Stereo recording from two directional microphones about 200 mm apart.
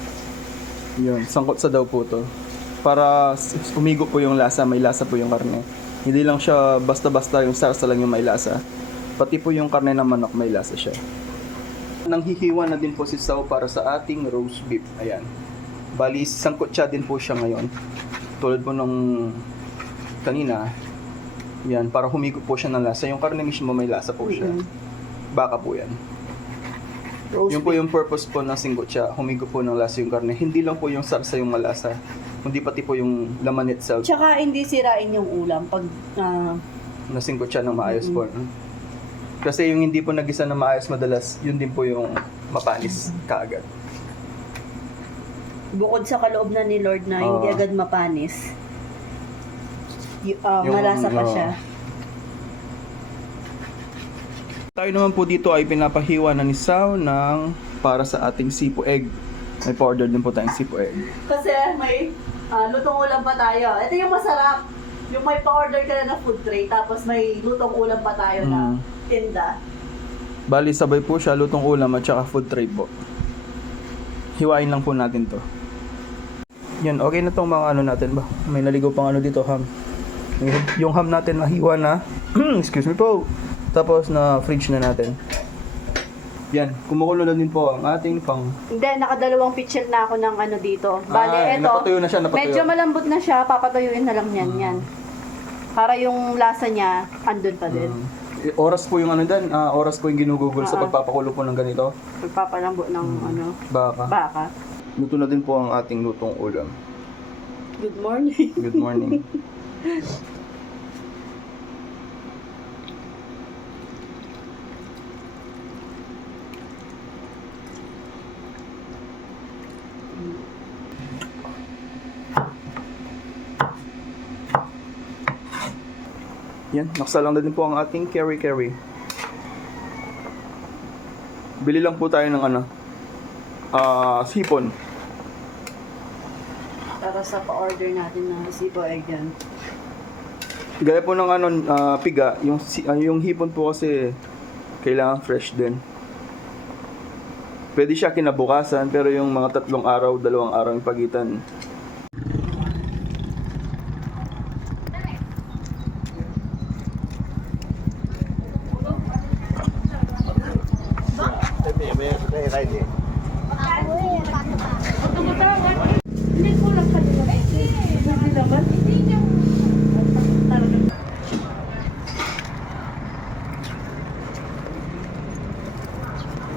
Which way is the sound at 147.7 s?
5° left (ahead or behind).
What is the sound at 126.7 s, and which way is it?
Speech, 5° left (ahead or behind).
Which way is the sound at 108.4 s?
Centre (ahead or behind).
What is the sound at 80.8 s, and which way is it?
Speech, 10° left (ahead or behind).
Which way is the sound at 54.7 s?
30° left (ahead or behind).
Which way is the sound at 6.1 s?
25° left (ahead or behind).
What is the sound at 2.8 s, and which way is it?
Speech, 25° left (ahead or behind).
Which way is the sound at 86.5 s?
15° left (ahead or behind).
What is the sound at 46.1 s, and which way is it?
Speech, 45° right (ahead or behind).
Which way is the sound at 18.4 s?
5° left (ahead or behind).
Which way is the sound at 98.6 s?
15° left (ahead or behind).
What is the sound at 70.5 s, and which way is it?
Speech, 25° left (ahead or behind).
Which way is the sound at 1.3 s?
25° left (ahead or behind).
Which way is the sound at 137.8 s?
90° right.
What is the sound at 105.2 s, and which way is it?
Speech, 15° left (ahead or behind).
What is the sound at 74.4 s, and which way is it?
Speech, 20° left (ahead or behind).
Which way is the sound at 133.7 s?
5° left (ahead or behind).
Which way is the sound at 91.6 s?
15° left (ahead or behind).